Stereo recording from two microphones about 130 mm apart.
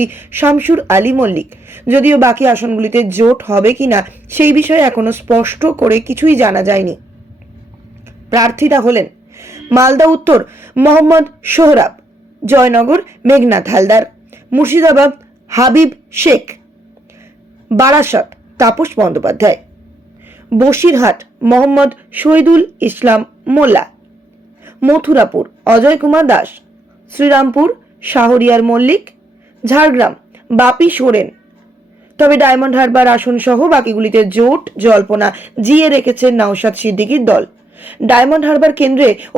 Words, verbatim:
শামসুর আলী মল্লিক। যদিও বাকি আসনগুলিতে জোট হবে কিনা সেই বিষয়ে এখনো স্পষ্ট করে কিছুই জানা যায়নি। প্রার্থীরা হলেন মালদা উত্তর মোহাম্মদ সোহরাব, জয়নগর মেঘনাথ হালদার, মুর্শিদাবাদ হাবিব শেখ, বারাসাত তাপস বন্দ্যোপাধ্যায়, বসিরহাট মোহাম্মদ শহীদুল ইসলাম মোল্লা, মথুরাপুর অজয় কুমার দাস, শ্রীরামপুর শাহরিয়ার মল্লিক, ঝাড়গ্রাম বাপি সোরেন। তবে ডায়মন্ড হারবার আসন সহ বাকিগুলিতে জোট জল্পনা জিয়ে রেখেছেন নওশাদ সিদ্দিকীর দল। ডায়মন্ড হারবার কেন্দ্রে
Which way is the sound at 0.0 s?
15° right (ahead or behind).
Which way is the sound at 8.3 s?
25° right (ahead or behind).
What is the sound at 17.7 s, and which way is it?
Speech, 20° right (ahead or behind).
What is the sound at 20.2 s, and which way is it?
Speech, 15° right (ahead or behind).